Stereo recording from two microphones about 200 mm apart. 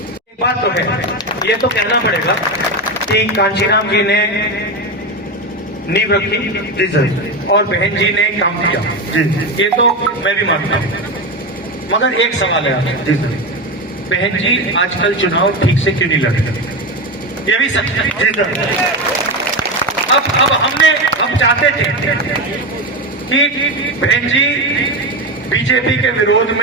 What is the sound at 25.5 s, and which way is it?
A man's voice, 70° left (ahead or behind).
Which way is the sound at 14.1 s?
70° left (ahead or behind).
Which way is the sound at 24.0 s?
70° left (ahead or behind).